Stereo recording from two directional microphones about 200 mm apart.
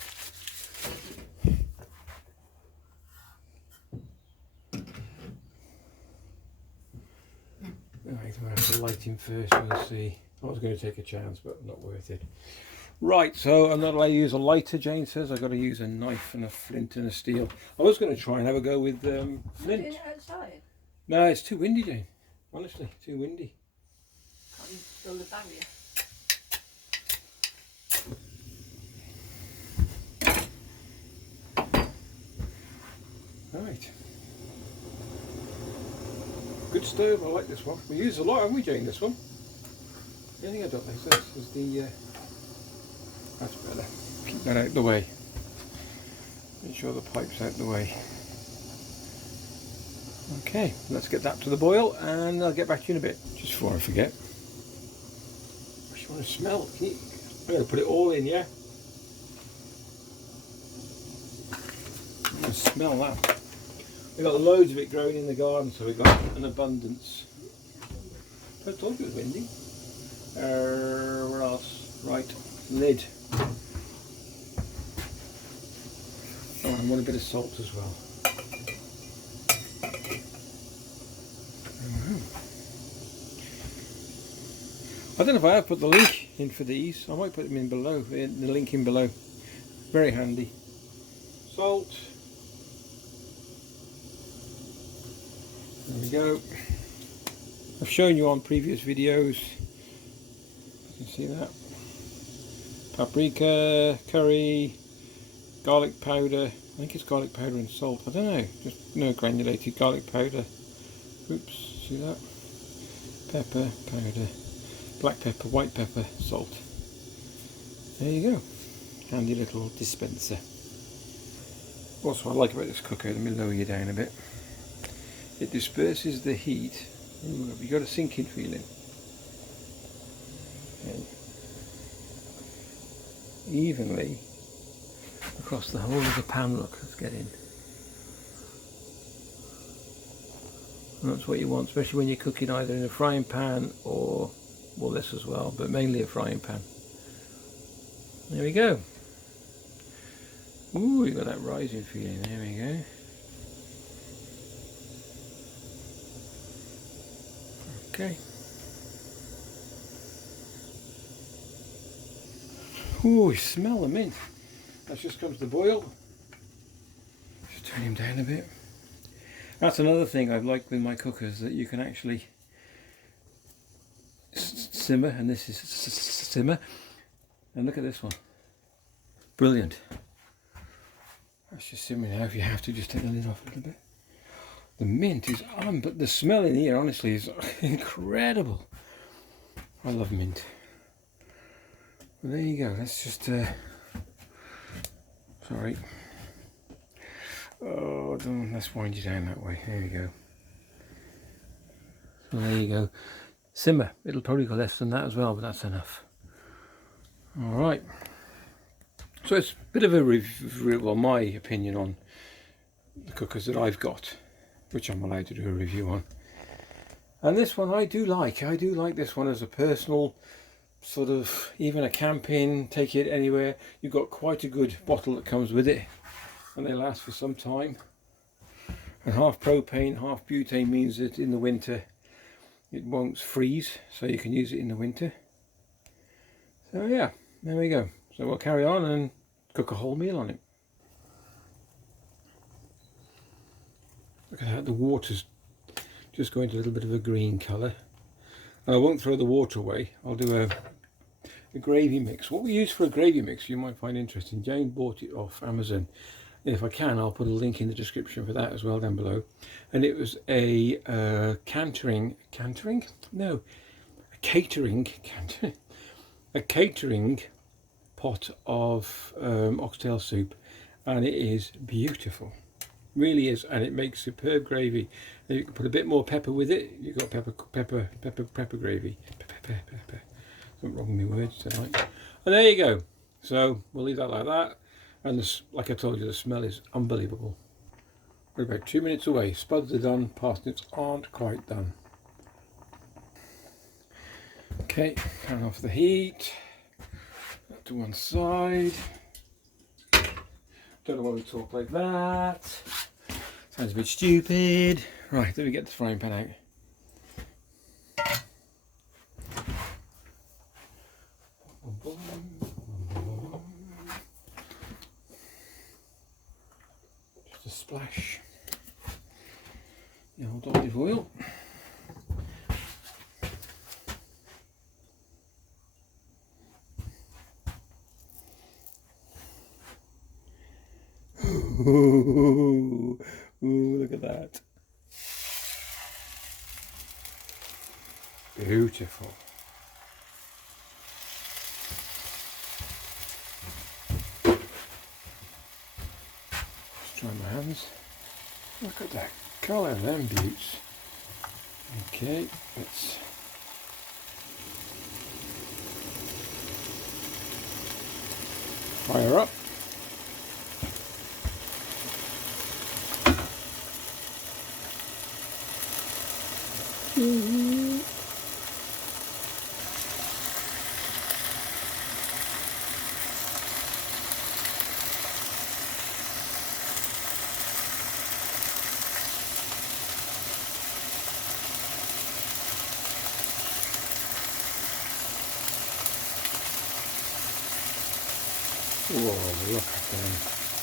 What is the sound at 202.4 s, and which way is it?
Speech, 20° right (ahead or behind).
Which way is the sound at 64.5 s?
35° left (ahead or behind).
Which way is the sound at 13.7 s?
25° left (ahead or behind).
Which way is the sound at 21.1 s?
55° left (ahead or behind).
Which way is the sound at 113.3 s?
35° left (ahead or behind).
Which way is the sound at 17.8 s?
45° left (ahead or behind).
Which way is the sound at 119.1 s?
35° left (ahead or behind).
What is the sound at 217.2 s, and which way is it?
Speech, 15° left (ahead or behind).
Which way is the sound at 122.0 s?
5° left (ahead or behind).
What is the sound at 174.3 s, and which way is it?
Speech, 45° left (ahead or behind).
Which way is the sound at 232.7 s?
10° left (ahead or behind).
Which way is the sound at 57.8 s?
40° left (ahead or behind).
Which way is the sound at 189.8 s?
30° left (ahead or behind).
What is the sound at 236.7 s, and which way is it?
Speech, 15° left (ahead or behind).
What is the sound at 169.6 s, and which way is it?
Speech, 45° left (ahead or behind).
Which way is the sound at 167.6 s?
55° left (ahead or behind).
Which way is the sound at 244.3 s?
35° right (ahead or behind).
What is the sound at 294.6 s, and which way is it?
Speech, 50° left (ahead or behind).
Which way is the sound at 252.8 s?
30° right (ahead or behind).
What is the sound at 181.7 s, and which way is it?
Speech, 20° left (ahead or behind).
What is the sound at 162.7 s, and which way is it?
Speech, 35° left (ahead or behind).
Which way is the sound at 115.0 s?
35° left (ahead or behind).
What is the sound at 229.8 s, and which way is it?
Speech, 40° left (ahead or behind).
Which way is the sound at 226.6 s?
55° left (ahead or behind).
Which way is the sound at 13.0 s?
50° left (ahead or behind).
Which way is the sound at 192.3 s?
15° left (ahead or behind).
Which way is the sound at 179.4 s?
60° left (ahead or behind).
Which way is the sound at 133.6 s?
10° left (ahead or behind).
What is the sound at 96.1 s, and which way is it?
Speech, 50° left (ahead or behind).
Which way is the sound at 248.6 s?
35° right (ahead or behind).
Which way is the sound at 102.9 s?
35° left (ahead or behind).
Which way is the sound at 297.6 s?
55° left (ahead or behind).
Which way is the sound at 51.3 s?
5° left (ahead or behind).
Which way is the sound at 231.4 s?
10° left (ahead or behind).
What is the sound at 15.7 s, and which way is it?
Speech, 60° left (ahead or behind).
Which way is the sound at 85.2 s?
50° left (ahead or behind).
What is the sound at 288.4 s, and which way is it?
Speech, 20° left (ahead or behind).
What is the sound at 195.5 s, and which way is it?
Speech, centre (ahead or behind).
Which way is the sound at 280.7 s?
40° right (ahead or behind).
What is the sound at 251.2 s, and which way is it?
Speech, 45° right (ahead or behind).